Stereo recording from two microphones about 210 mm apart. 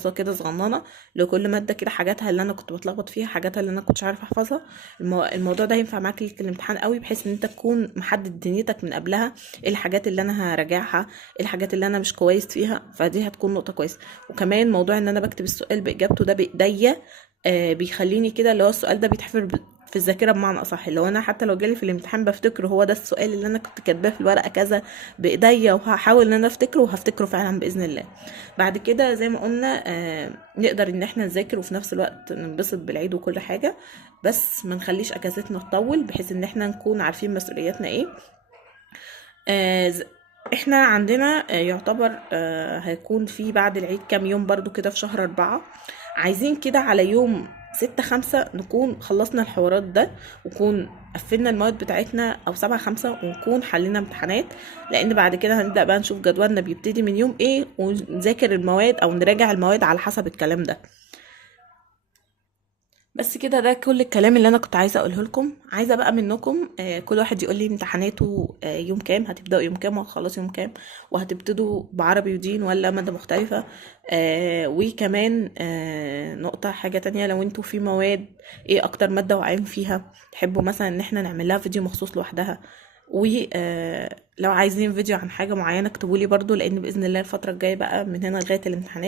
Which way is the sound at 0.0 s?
45° right (ahead or behind).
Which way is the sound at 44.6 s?
45° right (ahead or behind).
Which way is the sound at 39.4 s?
45° right (ahead or behind).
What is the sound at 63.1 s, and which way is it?
Speech, 40° right (ahead or behind).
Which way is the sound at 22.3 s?
50° right (ahead or behind).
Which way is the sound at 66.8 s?
50° right (ahead or behind).